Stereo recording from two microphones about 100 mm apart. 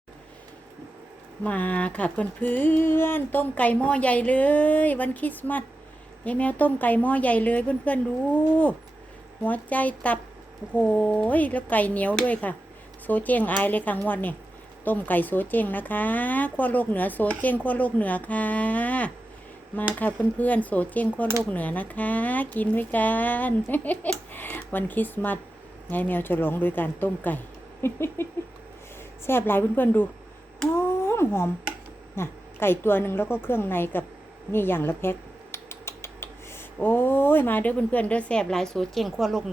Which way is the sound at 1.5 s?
15° left (ahead or behind).